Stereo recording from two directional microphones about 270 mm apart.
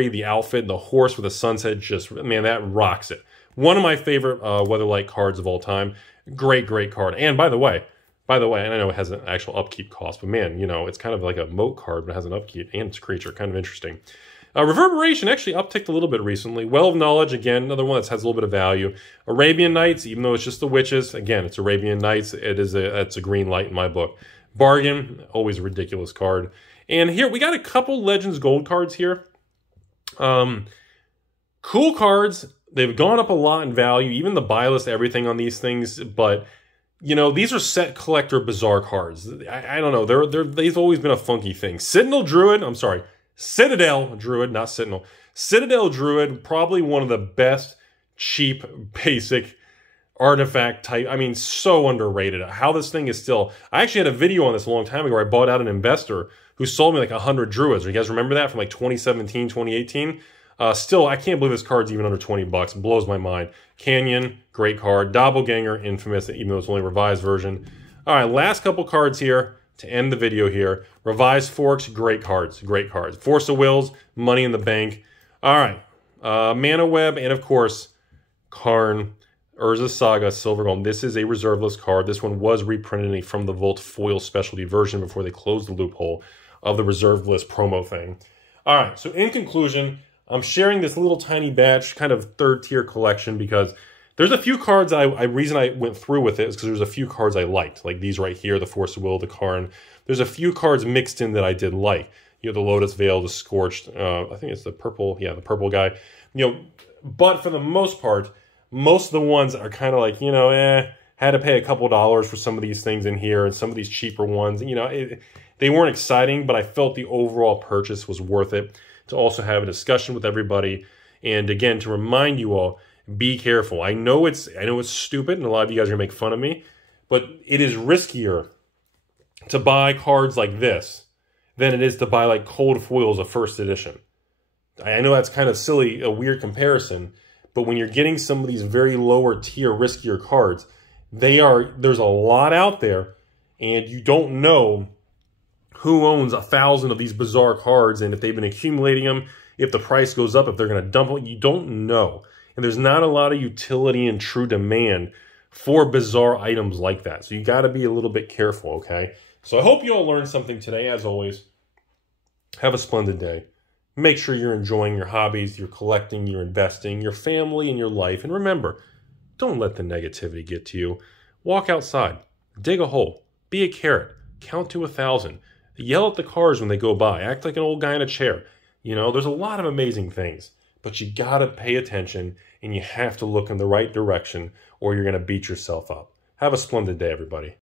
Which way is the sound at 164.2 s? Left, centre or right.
Centre.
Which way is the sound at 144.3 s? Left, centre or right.
Centre.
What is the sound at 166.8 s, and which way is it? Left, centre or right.
Speech, centre.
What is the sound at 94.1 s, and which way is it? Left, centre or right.
Speech, centre.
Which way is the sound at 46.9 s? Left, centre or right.
Centre.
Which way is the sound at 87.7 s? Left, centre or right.
Centre.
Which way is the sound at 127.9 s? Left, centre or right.
Centre.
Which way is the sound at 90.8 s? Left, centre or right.
Centre.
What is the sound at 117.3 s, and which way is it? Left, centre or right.
Speech, centre.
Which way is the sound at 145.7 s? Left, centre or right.
Centre.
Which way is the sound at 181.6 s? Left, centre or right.
Centre.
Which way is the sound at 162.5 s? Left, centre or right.
Centre.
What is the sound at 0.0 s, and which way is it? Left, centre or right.
Speech, centre.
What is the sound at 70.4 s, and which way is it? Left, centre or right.
Speech, centre.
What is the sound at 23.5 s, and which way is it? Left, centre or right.
Speech, centre.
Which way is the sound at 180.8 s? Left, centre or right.
Left.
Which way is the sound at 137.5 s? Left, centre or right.
Centre.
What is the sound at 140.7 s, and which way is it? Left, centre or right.
Speech, centre.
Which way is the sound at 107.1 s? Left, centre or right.
Centre.